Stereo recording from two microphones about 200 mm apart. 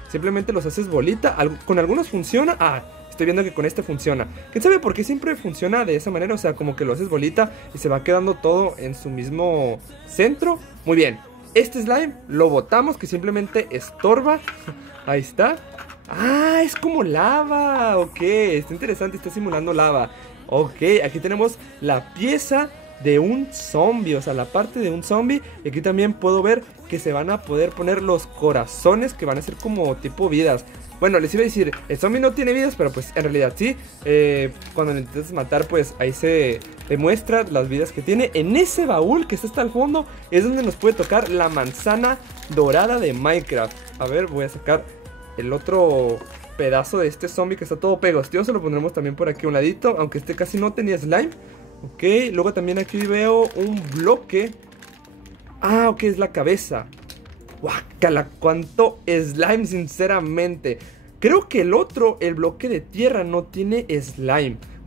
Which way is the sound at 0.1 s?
45° right (ahead or behind).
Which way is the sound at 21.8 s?
45° right (ahead or behind).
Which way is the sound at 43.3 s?
40° right (ahead or behind).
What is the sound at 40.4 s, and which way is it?
Speech, 45° right (ahead or behind).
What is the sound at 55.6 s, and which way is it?
Speech, 45° right (ahead or behind).